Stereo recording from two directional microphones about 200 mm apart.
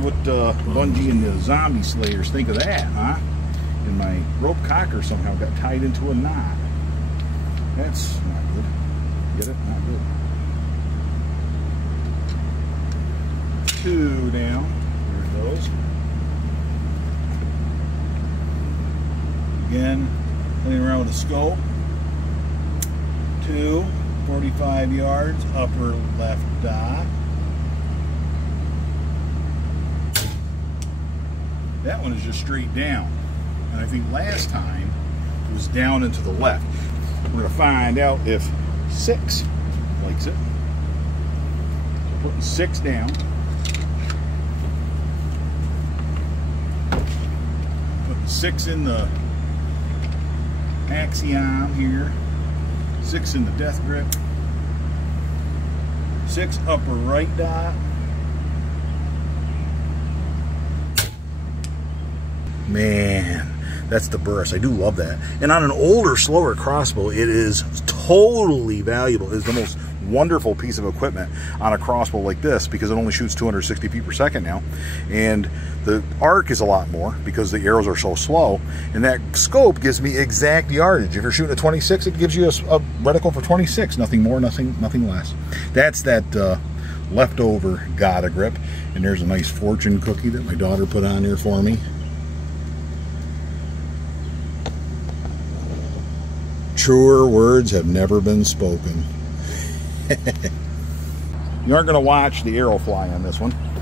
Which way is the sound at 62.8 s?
10° right (ahead or behind).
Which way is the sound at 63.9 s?
10° right (ahead or behind).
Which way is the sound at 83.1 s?
5° right (ahead or behind).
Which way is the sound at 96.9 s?
35° right (ahead or behind).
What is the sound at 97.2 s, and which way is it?
Speech, 20° right (ahead or behind).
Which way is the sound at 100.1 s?
20° right (ahead or behind).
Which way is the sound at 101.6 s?
25° left (ahead or behind).